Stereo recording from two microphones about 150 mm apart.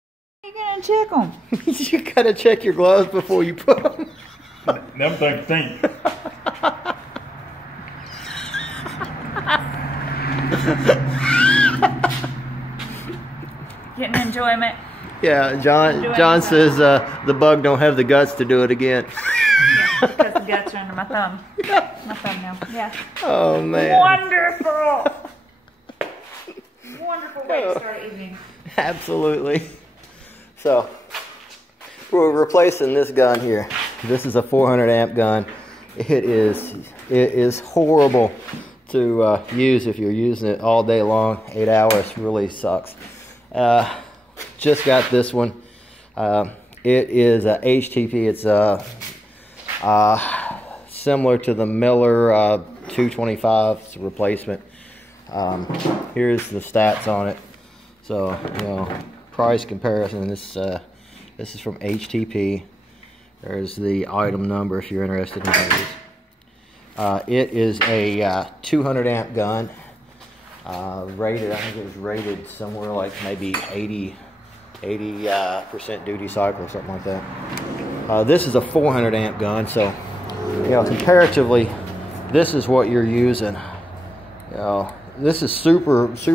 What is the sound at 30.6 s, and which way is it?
Speech, 20° left (ahead or behind).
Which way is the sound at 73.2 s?
5° left (ahead or behind).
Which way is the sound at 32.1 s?
20° left (ahead or behind).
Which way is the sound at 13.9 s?
15° left (ahead or behind).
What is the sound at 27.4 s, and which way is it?
Speech, 10° left (ahead or behind).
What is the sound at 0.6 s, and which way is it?
Speech, 55° right (ahead or behind).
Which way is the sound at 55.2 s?
25° left (ahead or behind).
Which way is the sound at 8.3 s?
5° left (ahead or behind).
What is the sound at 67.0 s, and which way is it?
Cutlery, centre (ahead or behind).